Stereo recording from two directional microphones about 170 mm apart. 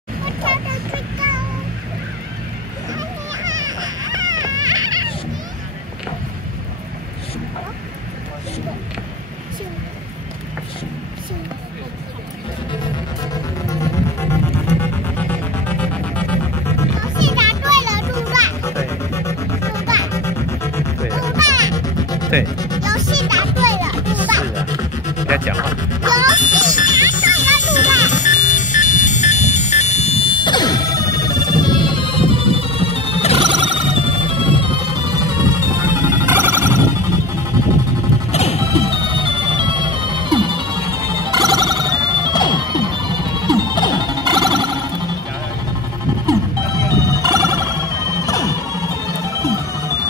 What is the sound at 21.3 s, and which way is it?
Music, 20° right (ahead or behind).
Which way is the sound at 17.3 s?
20° right (ahead or behind).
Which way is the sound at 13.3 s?
20° left (ahead or behind).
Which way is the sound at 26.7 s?
50° left (ahead or behind).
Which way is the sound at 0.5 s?
30° right (ahead or behind).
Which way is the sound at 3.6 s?
20° right (ahead or behind).